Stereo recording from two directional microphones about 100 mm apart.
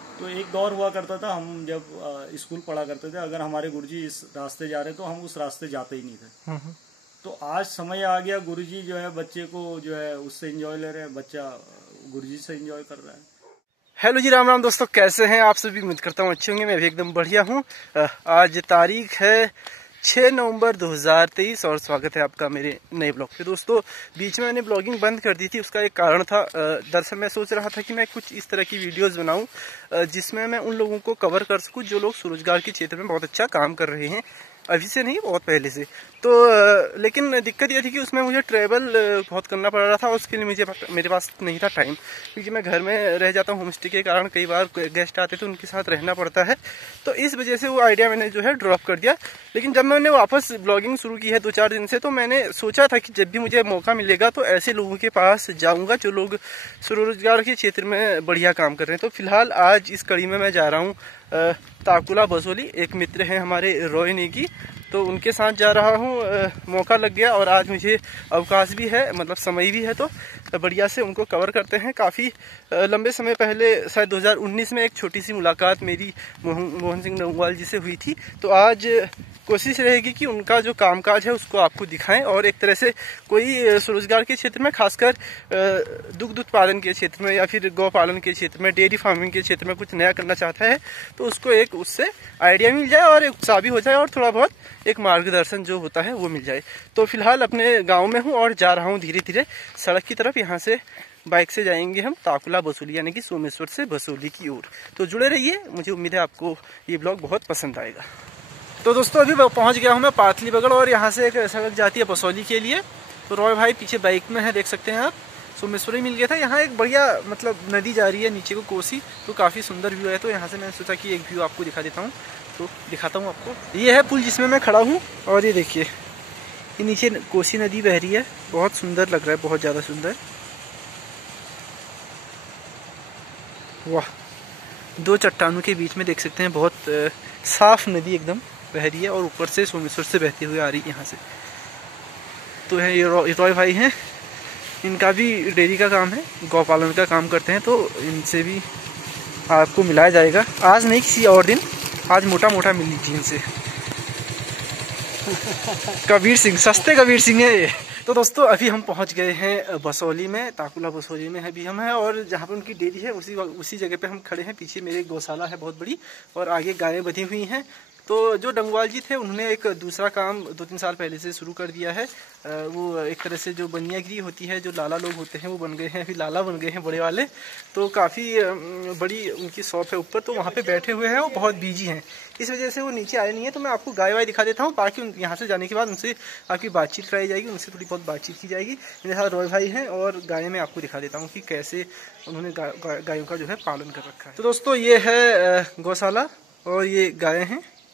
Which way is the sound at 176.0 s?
15° left (ahead or behind).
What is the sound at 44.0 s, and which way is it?
Speech, 25° left (ahead or behind).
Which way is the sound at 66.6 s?
25° left (ahead or behind).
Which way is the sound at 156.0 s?
Centre (ahead or behind).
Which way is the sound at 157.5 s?
15° right (ahead or behind).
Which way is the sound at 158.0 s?
20° left (ahead or behind).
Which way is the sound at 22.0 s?
25° left (ahead or behind).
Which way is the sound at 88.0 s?
25° left (ahead or behind).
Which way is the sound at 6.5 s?
25° right (ahead or behind).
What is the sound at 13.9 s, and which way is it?
Speech, 25° left (ahead or behind).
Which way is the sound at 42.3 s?
30° left (ahead or behind).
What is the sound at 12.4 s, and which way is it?
Speech, centre (ahead or behind).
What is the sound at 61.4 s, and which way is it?
Speech, 35° left (ahead or behind).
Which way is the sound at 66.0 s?
30° left (ahead or behind).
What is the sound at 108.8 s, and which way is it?
Speech, 15° left (ahead or behind).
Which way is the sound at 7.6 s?
5° left (ahead or behind).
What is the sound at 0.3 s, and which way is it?
Speech, 10° left (ahead or behind).